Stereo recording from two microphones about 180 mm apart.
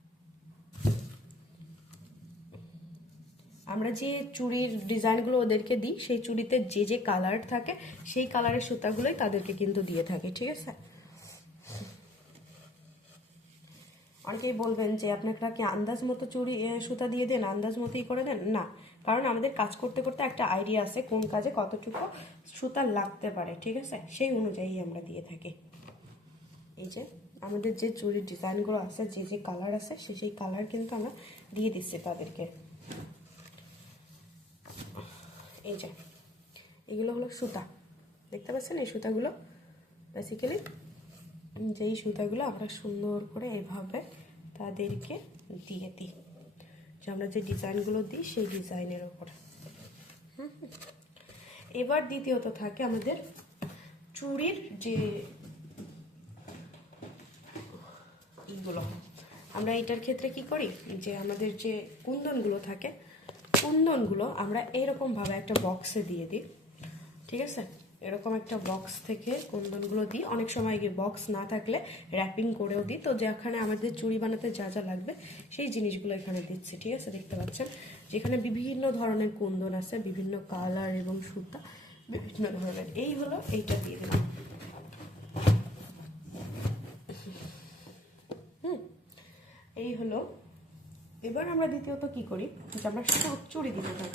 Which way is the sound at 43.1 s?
20° left (ahead or behind).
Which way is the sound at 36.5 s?
25° left (ahead or behind).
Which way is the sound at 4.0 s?
25° left (ahead or behind).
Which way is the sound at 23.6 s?
40° left (ahead or behind).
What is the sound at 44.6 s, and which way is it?
Speech, 40° left (ahead or behind).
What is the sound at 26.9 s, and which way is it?
A woman's voice, 15° left (ahead or behind).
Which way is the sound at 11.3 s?
15° left (ahead or behind).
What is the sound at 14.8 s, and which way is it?
A woman's voice, 20° left (ahead or behind).